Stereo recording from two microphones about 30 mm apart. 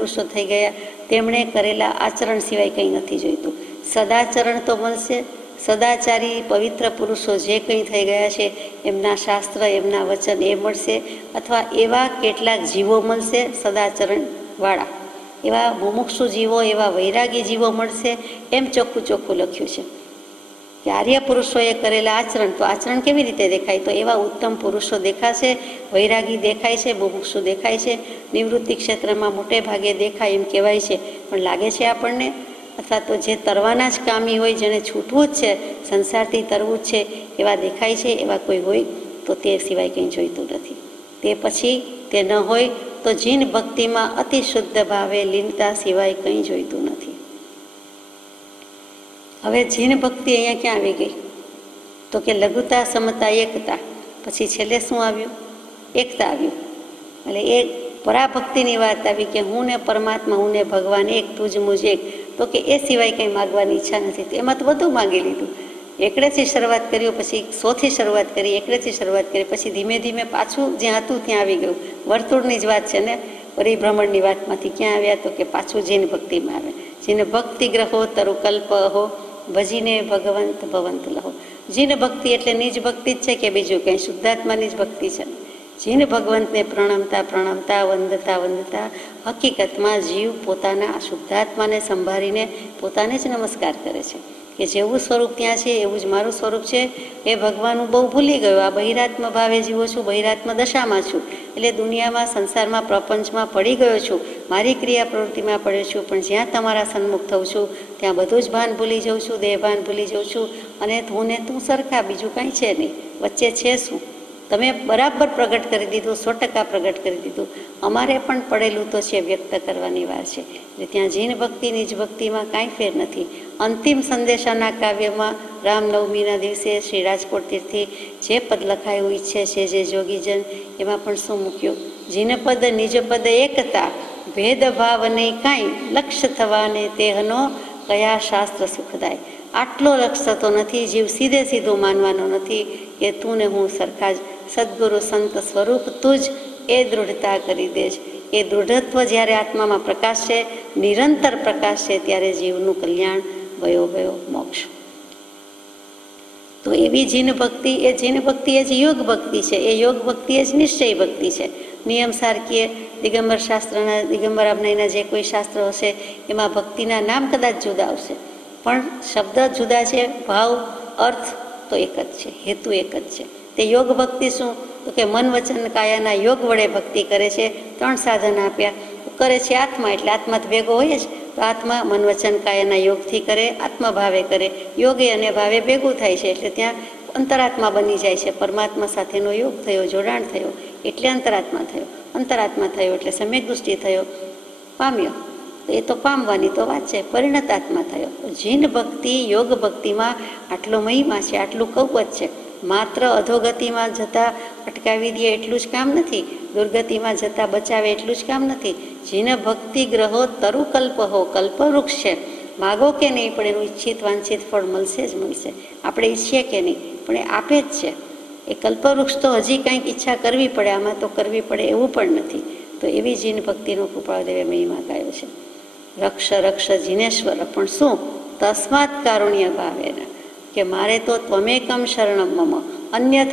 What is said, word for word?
પુરુષો થઈ ગયા, તેમણે કરેલા આચરણ સિવાય કંઈ નથી જોઈતું. સદાચરણ તો મળશે. સદાચારી પવિત્ર પુરુષો જે કંઈ થઈ ગયા છે એમના શાસ્ત્ર, એમના વચન એ મળશે, અથવા એવા કેટલાક જીવો મળશે સદાચરણવાળા, એવા મુમુક્ષુ જીવો, એવા વૈરાગી જીવો મળશે, એમ ચોખ્ખું ચોખ્ખું લખ્યું છે કે આર્ય પુરુષોએ કરેલા આચરણ. તો આચરણ કેવી રીતે દેખાય? તો એવા ઉત્તમ પુરુષો દેખાશે, વૈરાગી દેખાય છે, મુમુક્ષુ દેખાય છે, નિવૃત્તિ ક્ષેત્રમાં મોટે ભાગે દેખાય એમ કહેવાય છે. પણ લાગે છે આપણને, અથવા તો જે તરવાના જ કામી હોય, જેને છૂટવું જ છે, સંસારથી તરવું જ છે, એવા દેખાય છે, એવા કોઈ હોય તો તે સિવાય કંઈ જોઈતું નથી. તે પછી તે ન હોય તો જીન ભક્તિમાં અતિ શુદ્ધ ભાવે લીનતા સિવાય કંઈ જોઈતું નથી. હવે જીન ભક્તિ અહીંયા ક્યાં આવી ગઈ? તો કે લઘુતા, સમતા, એકતા. પછી છેલ્લે શું આવ્યું? એકતા આવ્યું. એટલે એક પરાભક્તિની વાત આવી કે હું ને પરમાત્મા, હું ને ભગવાન એક, તુજ મુજ એક. તો કે એ સિવાય કંઈ માગવાની ઈચ્છા નથી. તો એમાં તો બધું માગી લીધું. એકડેથી શરૂઆત કર્યું, પછી સોથી શરૂઆત કરી, એકડેથી શરૂઆત કરી, પછી ધીમે ધીમે પાછું જ્યાં હતું ત્યાં આવી ગયું. વર્તુળની જ વાત છે ને, પરિભ્રમણની વાતમાંથી ક્યાં આવ્યા? તો કે પાછું જીન ભક્તિમાં આવે. જીન ભક્તિ ગ્રહો તરુ કલ્પ હો, ભજીને ભગવંત ભવંત લહો. જીન ભક્તિ એટલે નિજ ભક્તિ જ છે કે બીજું કંઈ? શુદ્ધાત્માની જ ભક્તિ છે. જીન ભગવંતને પ્રણમતા પ્રણમતા, વંદતા વંદતા હકીકતમાં જીવ પોતાના શુદ્ધાત્માને સંભાળીને પોતાને જ નમસ્કાર કરે છે કે જેવું સ્વરૂપ ત્યાં છે એવું જ મારું સ્વરૂપ છે. એ ભગવાન હું બહુ ભૂલી ગયો, આ બહિરાત્મ ભાવે જીવો છું, બહિરાત્મ દશામાં છું, એટલે દુનિયામાં, સંસારમાં, પ્રપંચમાં પડી ગયો છું, મારી ક્રિયા પ્રવૃત્તિમાં પડ્યો છું. પણ જ્યાં તમારા સન્મુખ થઉં છું ત્યાં બધું જ ભાન ભૂલી જાઉં છું, દેહ ભાન ભૂલી જાઉં છું, અને હું ને તું સરખા, બીજું કાંઈ છે નહીં, વચ્ચે છે શું? તમે બરાબર પ્રગટ કરી દીધું, સો ટકા પ્રગટ કરી દીધું. અમારે પણ પડેલું તો છે, વ્યક્ત કરવાની વાર છે. એટલે ત્યાં જીન ભક્તિ, નિજ ભક્તિમાં કાંઈ ફેર નથી. અંતિમ સંદેશાના કાવ્યમાં રામનવમીના દિવસે શ્રી રાજકોટ તીર્થથી જે પદ લખાયું ઈચ્છે છે જે જોગીજન, એમાં પણ શું મૂક્યું? જીન પદ નિજ પદ એકતા, ભેદભાવ નહીં કાંઈ, લક્ષ્ય થવાને તેહનો કયા શાસ્ત્ર સુખદાય. આટલો લક્ષ્ય થતો નથી, જીવ સીધે સીધું માનવાનો નથી કે તું ને હું સરખા જ, સદગુરુ સંત સ્વરૂપ તું જ, એ દૃઢતા કરી દેજ. એ દૃઢત્વ જ્યારે આત્મામાં પ્રકાશ છે, નિરંતર પ્રકાશ છે, ત્યારે જીવનું કલ્યાણ, ભયો ભયો મોક્ષ. તો એવી જીન ભક્તિ, એ જીન ભક્તિ એ જ યોગ ભક્તિ છે, એ યોગ ભક્તિ એ જ નિશ્ચય ભક્તિ છે. નિયમ સારકીએ દિગંબર શાસ્ત્રના, દિગંબર અભિનયના જે કોઈ શાસ્ત્રો હશે એમાં ભક્તિના નામ કદાચ જુદા આવશે, પણ શબ્દ જુદા છે, ભાવ અર્થ તો એક જ છે, હેતુ એક જ છે. તે યોગ ભક્તિ શું? તો કે મન વચન કાયાના યોગ વડે ભક્તિ કરે છે. ત્રણ સાધન આપ્યા. કરે છે આત્મા, એટલે આત્મા તો ભેગો હોય જ, તો આત્મા મન વચન કાયાના યોગથી કરે, આત્મભાવે કરે, યોગે અને ભાવે ભેગું થાય છે, એટલે ત્યાં અંતરાત્મા બની જાય છે. પરમાત્મા સાથેનો યોગ થયો, જોડાણ થયો, એટલે અંતરાત્મા થયો. અંતરાત્મા થયો એટલે સમ્યક દૃષ્ટિ થયો, પામ્યો. એ તો પામવાની તો વાત છે, પરિણત આત્મા થયો. જીન ભક્તિ, યોગ ભક્તિમાં આટલો મહિમા છે, આટલું કવચ છે. માત્ર અધોગતિમાં જતાં અટકાવી દે એટલું જ કામ નથી, દુર્ગતિમાં જતાં બચાવે એટલું જ કામ નથી. જીન ભક્તિ ગ્રહો તરુ કલ્પ હો, કલ્પવૃક્ષ છે. માગો કે નહીં, પણ એનું ઈચ્છિત વાંછિત ફળ મળશે જ મળશે. આપણે ઈચ્છીએ કે નહીં, પણ એ આપે જ છે. એ કલ્પવૃક્ષ તો હજી કંઈક ઈચ્છા કરવી પડે, આમાં તો કરવી પડે એવું પણ નથી. તો એવી જીન ભક્તિનો કૃપાળદેવે મહિમા ગાયો છે. રક્ષ રક્ષ જીનેશ્વર, પણ શું? તસ્માત કારુણ્ય ભાવેના, કે મારે તો ત્વમેકમ શરણમ મમ, અન્ય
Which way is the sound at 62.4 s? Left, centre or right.
Left.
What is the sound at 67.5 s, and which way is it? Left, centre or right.
A woman's voice, left.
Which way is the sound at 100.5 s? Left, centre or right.
Left.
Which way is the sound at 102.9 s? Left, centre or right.
Centre.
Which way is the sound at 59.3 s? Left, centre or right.
Centre.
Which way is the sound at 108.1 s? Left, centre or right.
Left.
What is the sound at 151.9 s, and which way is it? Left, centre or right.
A woman's voice, left.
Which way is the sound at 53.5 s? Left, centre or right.
Centre.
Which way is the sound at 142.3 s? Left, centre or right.
Left.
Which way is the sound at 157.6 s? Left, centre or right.
Left.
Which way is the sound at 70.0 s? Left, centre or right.
Left.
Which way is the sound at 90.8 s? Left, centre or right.
Left.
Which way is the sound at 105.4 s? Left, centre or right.
Centre.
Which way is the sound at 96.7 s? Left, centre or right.
Centre.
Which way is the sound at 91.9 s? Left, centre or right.
Centre.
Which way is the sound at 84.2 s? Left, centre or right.
Left.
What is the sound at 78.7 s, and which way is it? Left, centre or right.
A man's voice, centre.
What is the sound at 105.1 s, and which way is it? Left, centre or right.
Speech, left.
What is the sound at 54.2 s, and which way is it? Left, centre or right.
A woman's voice, left.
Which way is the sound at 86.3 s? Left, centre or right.
Centre.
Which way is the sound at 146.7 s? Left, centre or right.
Left.